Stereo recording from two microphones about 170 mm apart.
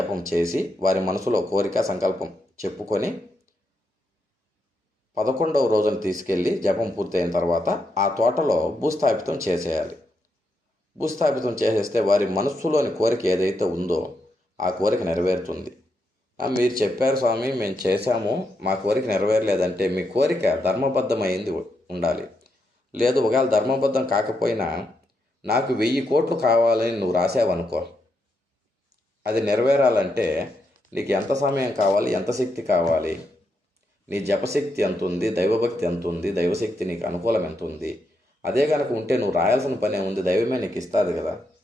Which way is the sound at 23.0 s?
55° right (ahead or behind).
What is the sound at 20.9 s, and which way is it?
Speech, 70° right (ahead or behind).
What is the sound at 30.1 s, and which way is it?
Speech, 75° right (ahead or behind).